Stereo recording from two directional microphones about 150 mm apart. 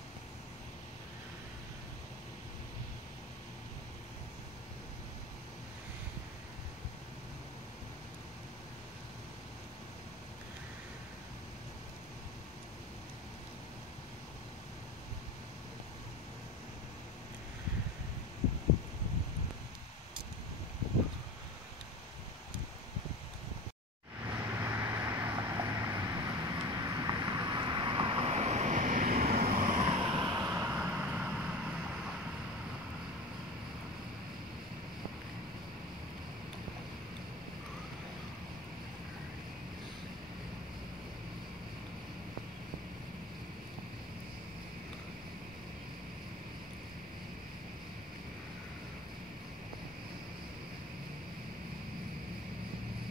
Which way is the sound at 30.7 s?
10° right (ahead or behind).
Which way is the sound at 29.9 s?
35° right (ahead or behind).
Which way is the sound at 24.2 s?
15° right (ahead or behind).